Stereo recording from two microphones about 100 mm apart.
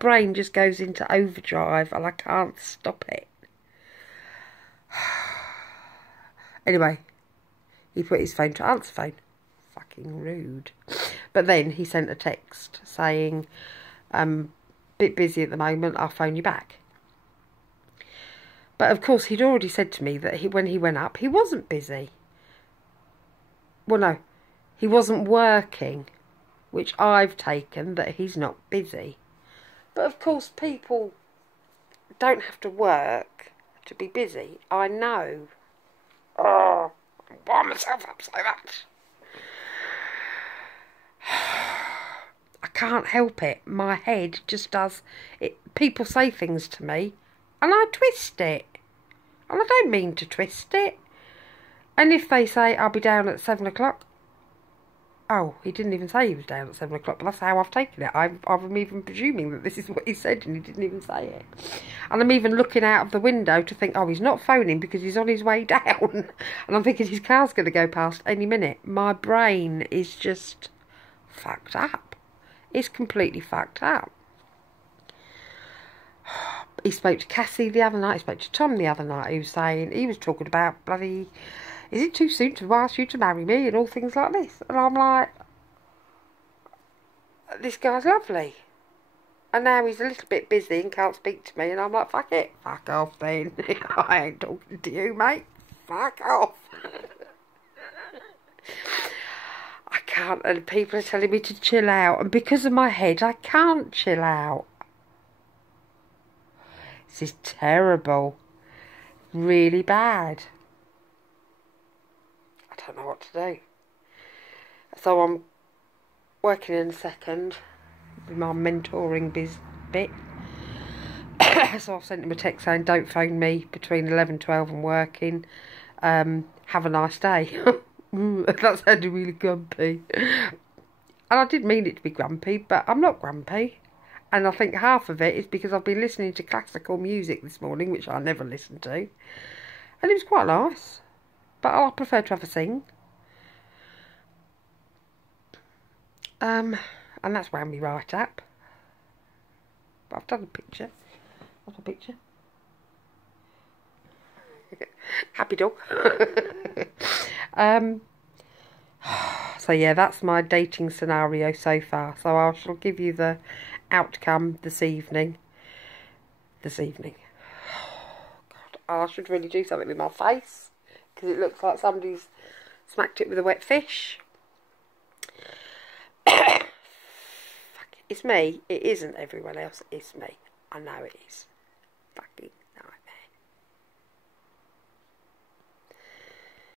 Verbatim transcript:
brain just goes into overdrive and I can't stop it. Anyway, he put his phone to answer phone. Fucking rude. But then he sent a text saying, um, bit busy at the moment, I'll phone you back. But of course he'd already said to me that he, when he went up, he wasn't busy. Well, no, he wasn't working, which I've taken that he's not busy. But of course people don't have to work to be busy. I know. Oh, I wind myself up so much. I can't help it. My head just does it. People say things to me and I twist it. And I don't mean to twist it. And if they say I'll be down at seven o'clock. Oh, he didn't even say he was down at seven o'clock, but that's how I've taken it. I've, I'm even presuming that this is what he said and he didn't even say it. And I'm even looking out of the window to think, oh, he's not phoning because he's on his way down. And I'm thinking his car's going to go past any minute. My brain is just fucked up. It's completely fucked up. He spoke to Cassie the other night. He spoke to Tom the other night. He was saying, he was talking about bloody, is it too soon to ask you to marry me and all things like this? And I'm like, this guy's lovely. And now he's a little bit busy and can't speak to me. And I'm like, fuck it. Fuck off then. I ain't talking to you, mate. Fuck off. I can't. And people are telling me to chill out. And because of my head, I can't chill out. This is terrible. Really bad. I don't know what to do. So I'm working in a second with my mentoring biz bit. So I've sent him a text saying don't phone me between eleven and twelve and working. Um, have a nice day. That sounded really grumpy. And I didn't mean it to be grumpy, but I'm not grumpy. And I think half of it is because I've been listening to classical music this morning, which I never listen to. And it was quite nice. But I prefer to have a sing. Um, and that's wound me right up. But I've done a picture. I've done a picture. Happy dog. um, so yeah, that's my dating scenario so far. So I shall give you the outcome this evening. This evening. Oh, God, I should really do something with my face because it looks like somebody's smacked it with a wet fish. Fuck, it's me. It isn't everyone else. It's me. I know it is. Fucking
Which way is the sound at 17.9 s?
20° left (ahead or behind).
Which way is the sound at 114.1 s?
10° left (ahead or behind).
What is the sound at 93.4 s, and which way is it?
Speech, 15° left (ahead or behind).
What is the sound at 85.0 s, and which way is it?
Speech, 90° right.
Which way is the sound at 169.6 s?
15° left (ahead or behind).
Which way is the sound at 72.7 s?
10° left (ahead or behind).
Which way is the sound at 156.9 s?
20° left (ahead or behind).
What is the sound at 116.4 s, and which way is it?
Speech, 10° left (ahead or behind).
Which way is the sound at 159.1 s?
Centre (ahead or behind).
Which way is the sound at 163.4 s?
15° left (ahead or behind).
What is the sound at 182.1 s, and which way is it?
Whispering, 20° left (ahead or behind).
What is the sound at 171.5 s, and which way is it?
A woman's voice, 30° left (ahead or behind).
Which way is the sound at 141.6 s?
15° left (ahead or behind).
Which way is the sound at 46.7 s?
5° left (ahead or behind).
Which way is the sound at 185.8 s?
15° left (ahead or behind).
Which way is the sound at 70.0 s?
10° left (ahead or behind).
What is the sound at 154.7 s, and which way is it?
Speech, 15° left (ahead or behind).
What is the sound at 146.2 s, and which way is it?
Speech, 15° left (ahead or behind).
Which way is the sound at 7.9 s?
35° left (ahead or behind).